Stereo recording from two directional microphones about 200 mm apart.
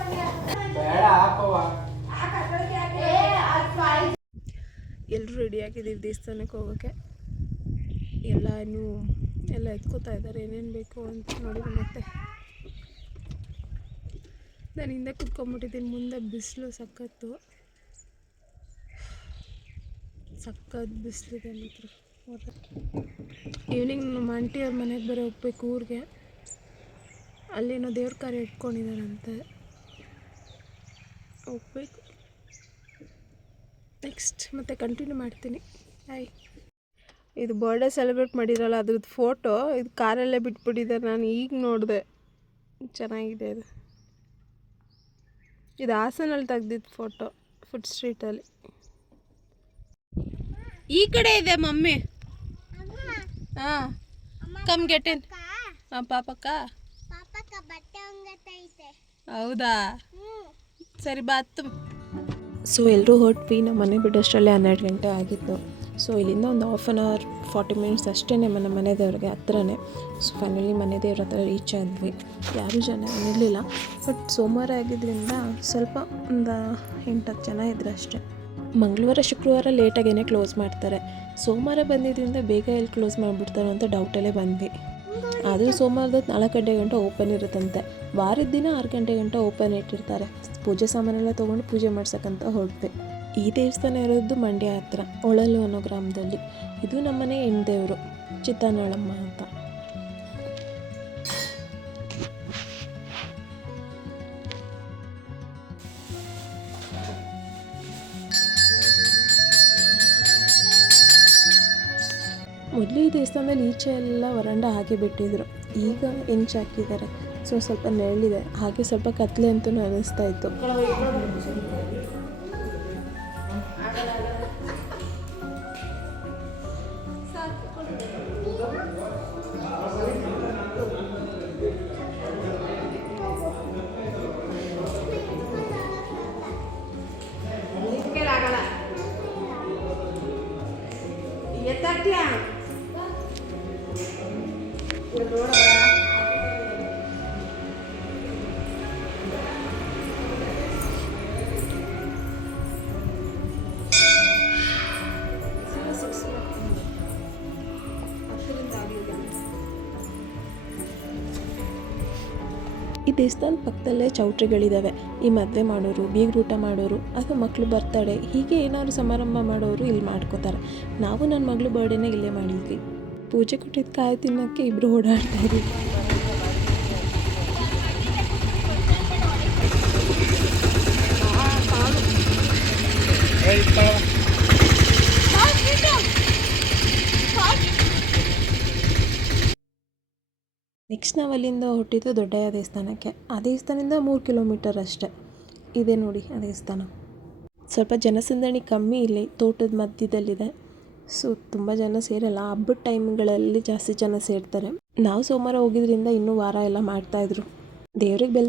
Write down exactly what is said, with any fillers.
ಎಲ್ಲರೂ ರೆಡಿ ಆಗಿದ್ದೀವಿ ದೇವಸ್ಥಾನಕ್ಕೆ ಹೋಗೋಕ್ಕೆ. ಎಲ್ಲನೂ ಎಲ್ಲ ಎತ್ಕೋತಾ ಇದ್ದಾರೆ ಏನೇನು ಬೇಕು ಅಂತ ನೋಡಿ. ಮತ್ತೆ ನಾನು ಹಿಂದೆ ಕುತ್ಕೊಂಡ್ಬಿಟ್ಟಿದ್ದೀನಿ, ಮುಂದೆ ಬಿಸಿಲು ಸಖತ್ತು ಸಖತ್ ಬಿಸಿಲಿದೆ ಮಾತ್ರ. ಈವ್ನಿಂಗ್ ನಮ್ಮ ಆಂಟಿಯವ್ರ ಮನೆಗೆ ಬೇರೆ ಹೋಗ್ಬೇಕು ಊರಿಗೆ. ಅಲ್ಲೇನೋ ದೇವ್ರ ಕಾರ್ಯ ಇಟ್ಕೊಂಡಿದ್ದಾರಂತೆ, ಹೋಗ್ಬೇಕು. ನೆಕ್ಸ್ಟ್ ಮತ್ತೆ ಕಂಟಿನ್ಯೂ ಮಾಡ್ತೀನಿ. ಹಾಯ್, ಇದು ಬರ್ಡೇ ಸೆಲೆಬ್ರೇಟ್ ಮಾಡಿರಲ್ಲ ಅದ್ರದ್ದು ಫೋಟೋ ಇದು ಕಾರಲ್ಲೇ ಬಿಟ್ಬಿಟ್ಟಿದ್ದಾರೆ. ನಾನು ಈಗ ನೋಡಿದೆ, ಚೆನ್ನಾಗಿದೆ ಇದು. ಇದು ಹಾಸನಲ್ಲಿ ತೆಗ್ದಿದ್ದು ಫೋಟೋ, ಫುಡ್ ಸ್ಟ್ರೀಟಲ್ಲಿ. ಈ ಕಡೆ ಇದೆ ಮಮ್ಮಿ. ಹಾಂ, ಕಮ್ ಗೆಟ್ ಇನ್. ಹಾಂ, ಪಾಪಕ್ಕ ಹೌದಾ, ಸರಿ ಬಾ ಹತ್ತು. ಸೊ ಎಲ್ಲರೂ ಹೊರಟ್ವಿ. ನಮ್ಮ ಮನೆ ಬಿಡೋಷ್ಟರಲ್ಲೇ ಹನ್ನೆರಡು ಗಂಟೆ ಆಗಿತ್ತು. ಸೊ ಇಲ್ಲಿಂದ ಒಂದು half an hour forty minutes ಅಷ್ಟೇ ನಮ್ಮ ಮನೆ ದೇವ್ರಿಗೆ ಹತ್ರನೇ. ಸೊ ಫೈನಲಿ ಮನೆ ದೇವ್ರ ಹತ್ರ ರೀಚ್ ಆದ್ವಿ. ಯಾರೂ ಜನ ಇರಲಿಲ್ಲ, ಬಟ್ ಸೋಮವಾರ ಆಗಿದ್ದರಿಂದ ಸ್ವಲ್ಪ ಒಂದು ಎಂಟತ್ತು ಜನ ಇದ್ರು ಅಷ್ಟೇ. ಮಂಗಳವಾರ ಶುಕ್ರವಾರ ಲೇಟಾಗೇ ಕ್ಲೋಸ್ ಮಾಡ್ತಾರೆ. ಸೋಮವಾರ ಬಂದಿದ್ದರಿಂದ ಬೇಗ ಎಲ್ಲಿ ಕ್ಲೋಸ್ ಮಾಡಿಬಿಡ್ತಾರೋ ಅಂತ ಡೌಟಲ್ಲೇ ಬಂದ್ವಿ. ಆದರೂ ಸೋಮವಾರದ ನಾಲ್ಕು ಗಂಟೆ ಗಂಟೆ ಓಪನ್ ಇರುತ್ತಂತೆ. ವಾರದ ದಿನ ಆರು ಗಂಟೆ ಗಂಟೆ ಓಪನ್ ಇಟ್ಟಿರ್ತಾರೆ. ಪೂಜೆ ಸಾಮಾನೆಲ್ಲ ತೊಗೊಂಡು ಪೂಜೆ ಮಾಡ್ಸೋಕ್ಕಂತ ಹೊರಟ್ವಿ. ಈ ದೇವಸ್ಥಾನ ಇರೋದು ಮಂಡ್ಯ ಹತ್ರ ಒಳಲು ಅನ್ನೋ ಗ್ರಾಮದಲ್ಲಿ. ಇದು ನಮ್ಮನೆ ಹೆಣ್ದೇವರು ಚಿತ್ತಾನಳಮ್ಮ ಅಂತ. ಮೊದಲು ಈ ದೇವಸ್ಥಾನದಲ್ಲಿ ಈಚೆ ಎಲ್ಲ ವರಂಡ ಹಾಗೆ ಬಿಟ್ಟಿದ್ರು, ಈಗ ಹೆಂಚು ಹಾಕಿದ್ದಾರೆ. ಸೊ ಸ್ವಲ್ಪ ನೆರಳಿದೆ, ಹಾಗೆ ಸ್ವಲ್ಪ ಕತ್ಲೆ ಅಂತೂ ಅನ್ನಿಸ್ತಾ ಇತ್ತು. ಈ ದೇವಸ್ಥಾನ ಪಕ್ಕದಲ್ಲೇ ಚೌಟ್ರಿಗಳಿದ್ದಾವೆ. ಈ ಮದುವೆ ಮಾಡೋರು, ಬೀಗರೂಟ ಮಾಡೋರು, ಅಥವಾ ಮಕ್ಕಳು ಬರ್ತಡೇ, ಹೀಗೆ ಏನಾದ್ರು ಸಮಾರಂಭ ಮಾಡೋರು ಇಲ್ಲಿ ಮಾಡ್ಕೋತಾರೆ. ನಾವು ನನ್ನ ಮಗಳು ಬರ್ಡೇನ ಇಲ್ಲೇ ಮಾಡಿದ್ವಿ. ಪೂಜೆ ಕೊಟ್ಟಿದ್ದು ಕಾಯಿ ತಿನ್ನೋಕ್ಕೆ ಇಬ್ಬರು ಓಡಾಡ್ತಾ ಇದ್ವಿ. ನೆಕ್ಸ್ಟ್ ನಾವು ಅಲ್ಲಿಂದ ಹೊಟ್ಟಿದ್ದು ದೊಡ್ಡಯ್ಯ ದೇವಸ್ಥಾನಕ್ಕೆ. ಆ ದೇವಸ್ಥಾನದಿಂದ ಮೂರು ಕಿಲೋಮೀಟರ್ ಅಷ್ಟೇ ಇದೆ ನೋಡಿ ಆ ದೇವಸ್ಥಾನ. ಸ್ವಲ್ಪ ಜನಸಂದಣಿ ಕಮ್ಮಿ ಇಲ್ಲಿ, ತೋಟದ ಮಧ್ಯದಲ್ಲಿದೆ. ಸೊ ತುಂಬ ಜನ ಸೇರಲ್ಲ, ಹಬ್ಬದ ಟೈಮ್ಗಳಲ್ಲಿ ಜಾಸ್ತಿ ಜನ ಸೇರ್ತಾರೆ. ನಾವು ಸೋಮವಾರ ಹೋಗಿದ್ರಿಂದ ಇನ್ನೂ ವಾರ ಎಲ್ಲ ಮಾಡ್ತಾಯಿದ್ರು. ದೇವ್ರಿಗೆ ಬೆಲ್ಲ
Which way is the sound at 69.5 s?
30° right (ahead or behind).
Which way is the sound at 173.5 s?
30° right (ahead or behind).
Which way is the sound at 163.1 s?
40° right (ahead or behind).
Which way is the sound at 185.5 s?
45° left (ahead or behind).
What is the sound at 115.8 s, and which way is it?
Speech, 15° right (ahead or behind).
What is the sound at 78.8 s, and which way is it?
A woman's voice, 35° right (ahead or behind).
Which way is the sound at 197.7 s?
30° right (ahead or behind).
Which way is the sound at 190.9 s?
35° right (ahead or behind).